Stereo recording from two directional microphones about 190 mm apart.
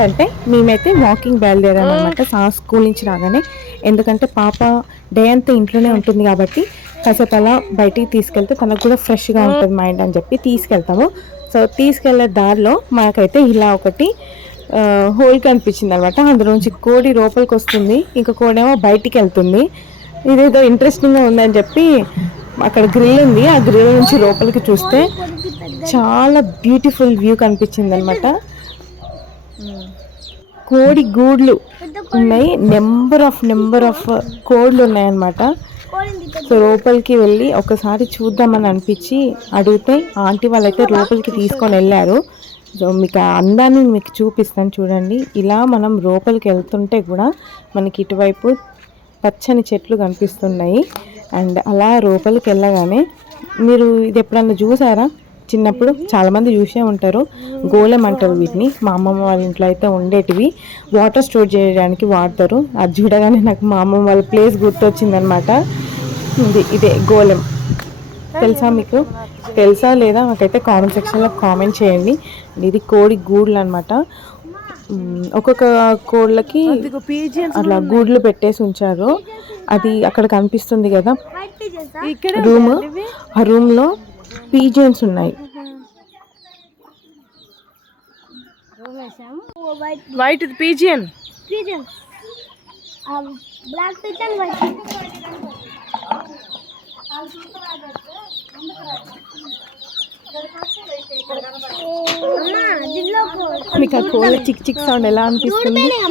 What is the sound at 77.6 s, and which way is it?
Speech, 30° left (ahead or behind).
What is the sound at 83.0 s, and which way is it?
Speech, 30° left (ahead or behind).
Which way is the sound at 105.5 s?
35° right (ahead or behind).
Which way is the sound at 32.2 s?
35° left (ahead or behind).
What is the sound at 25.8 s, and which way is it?
Speech, 35° left (ahead or behind).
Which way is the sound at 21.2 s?
40° left (ahead or behind).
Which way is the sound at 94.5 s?
20° right (ahead or behind).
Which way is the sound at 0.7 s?
50° left (ahead or behind).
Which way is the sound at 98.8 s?
20° right (ahead or behind).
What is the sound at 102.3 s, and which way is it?
A child's voice, 50° right (ahead or behind).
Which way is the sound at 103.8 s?
40° left (ahead or behind).